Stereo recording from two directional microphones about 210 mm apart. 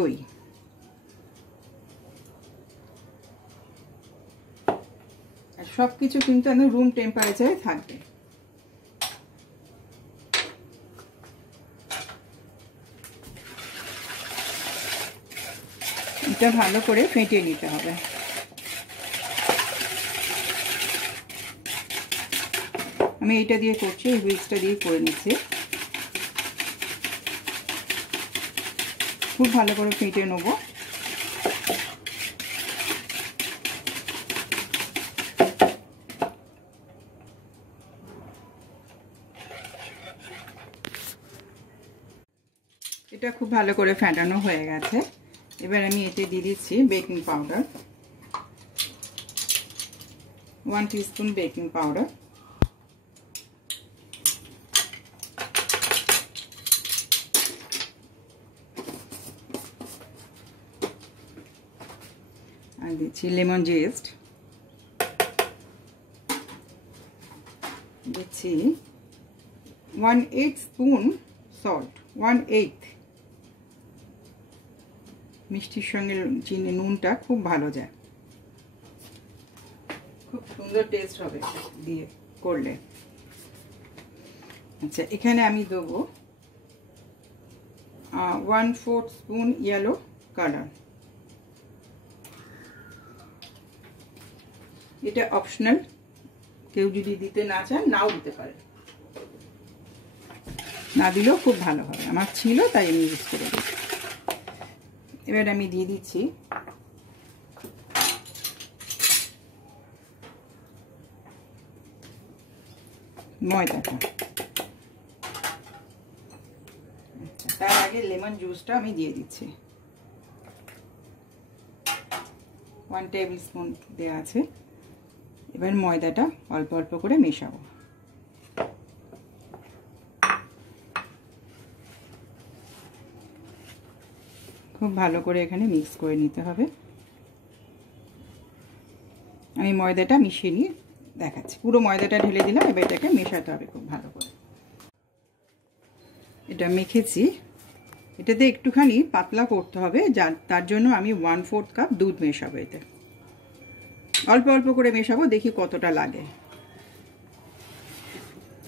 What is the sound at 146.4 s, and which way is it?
Speech, 50° left (ahead or behind).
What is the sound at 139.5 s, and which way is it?
Speech, 55° left (ahead or behind).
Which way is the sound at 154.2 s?
50° left (ahead or behind).